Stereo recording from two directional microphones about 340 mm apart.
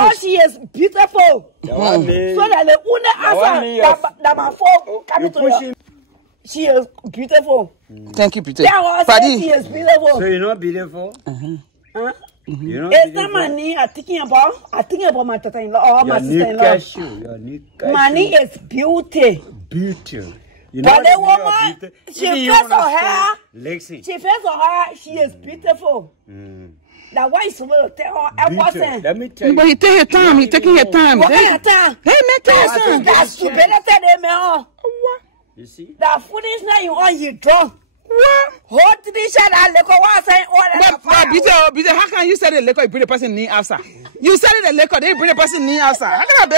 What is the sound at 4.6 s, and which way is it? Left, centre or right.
A man's voice, centre.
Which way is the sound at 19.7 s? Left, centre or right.
Centre.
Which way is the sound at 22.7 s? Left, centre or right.
Centre.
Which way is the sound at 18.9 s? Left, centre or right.
Right.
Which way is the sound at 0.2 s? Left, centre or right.
Right.